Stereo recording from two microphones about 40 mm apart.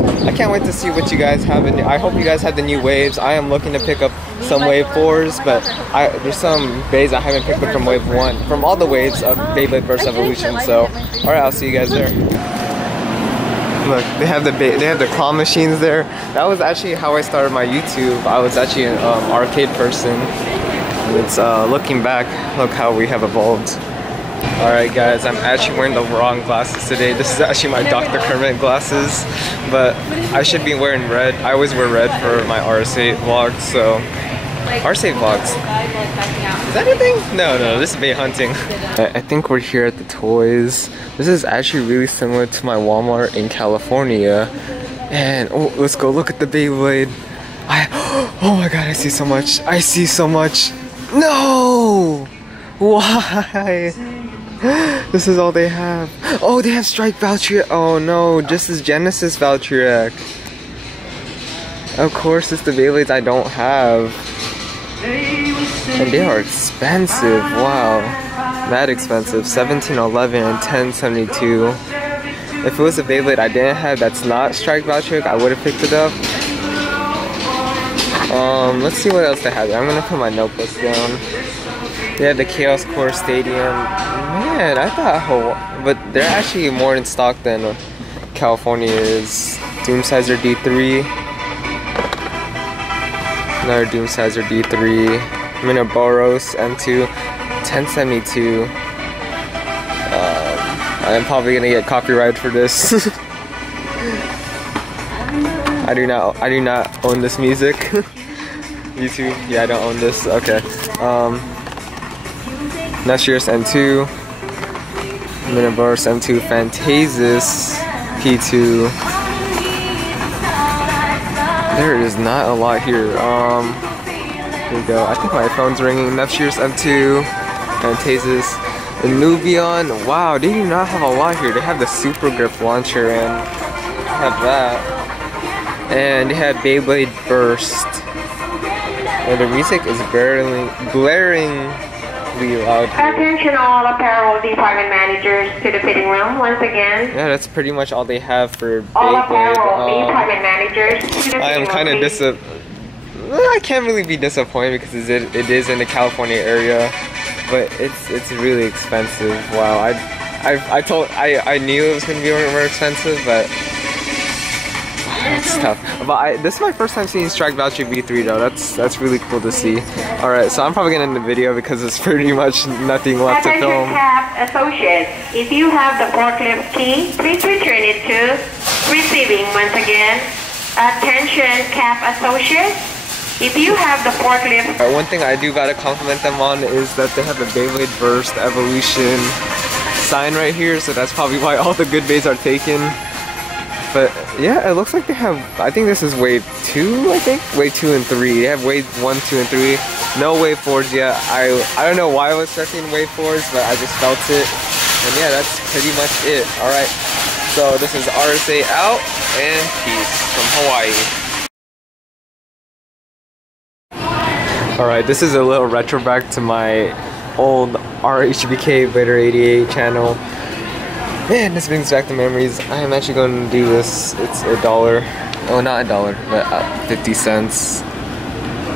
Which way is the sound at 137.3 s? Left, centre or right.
Centre.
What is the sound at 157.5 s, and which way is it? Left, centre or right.
Speech, right.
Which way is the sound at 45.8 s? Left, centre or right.
Centre.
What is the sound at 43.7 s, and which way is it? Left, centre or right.
Speech, centre.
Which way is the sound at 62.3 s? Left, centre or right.
Right.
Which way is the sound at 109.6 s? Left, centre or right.
Centre.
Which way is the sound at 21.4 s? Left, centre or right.
Centre.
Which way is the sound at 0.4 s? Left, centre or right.
Centre.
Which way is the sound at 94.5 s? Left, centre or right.
Centre.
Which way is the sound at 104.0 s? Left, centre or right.
Centre.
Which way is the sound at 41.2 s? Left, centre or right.
Centre.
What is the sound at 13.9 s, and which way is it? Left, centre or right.
Speech, centre.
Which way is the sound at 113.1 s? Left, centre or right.
Centre.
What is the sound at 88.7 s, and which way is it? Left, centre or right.
Speech, centre.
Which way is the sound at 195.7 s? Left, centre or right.
Right.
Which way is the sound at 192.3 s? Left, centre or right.
Centre.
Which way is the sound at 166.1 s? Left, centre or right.
Right.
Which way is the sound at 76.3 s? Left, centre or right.
Centre.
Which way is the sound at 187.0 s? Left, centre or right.
Centre.